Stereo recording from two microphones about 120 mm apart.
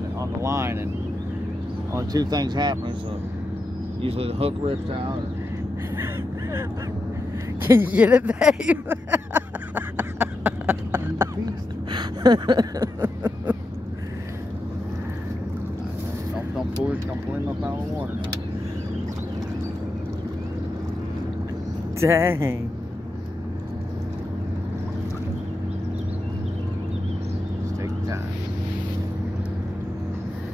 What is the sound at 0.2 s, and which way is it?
Vehicle, 25° right (ahead or behind).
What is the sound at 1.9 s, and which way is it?
Speech, 30° right (ahead or behind).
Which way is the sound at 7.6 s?
15° right (ahead or behind).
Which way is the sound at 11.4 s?
35° right (ahead or behind).